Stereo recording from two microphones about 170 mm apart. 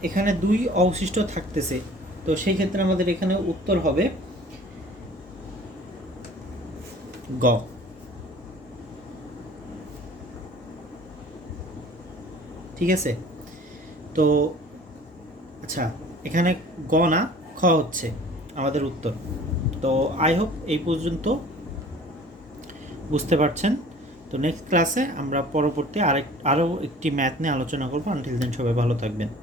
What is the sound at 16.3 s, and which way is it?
Speech, 50° right (ahead or behind).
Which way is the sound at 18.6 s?
40° right (ahead or behind).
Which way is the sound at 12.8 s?
50° right (ahead or behind).